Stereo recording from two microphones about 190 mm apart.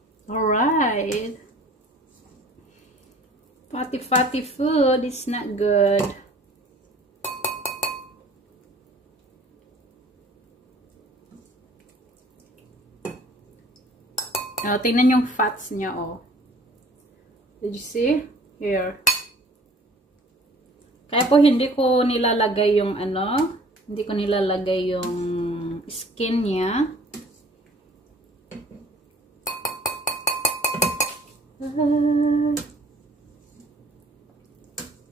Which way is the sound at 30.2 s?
35° left (ahead or behind).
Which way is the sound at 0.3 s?
40° left (ahead or behind).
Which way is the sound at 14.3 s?
40° left (ahead or behind).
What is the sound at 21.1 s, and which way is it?
A woman's voice, 30° left (ahead or behind).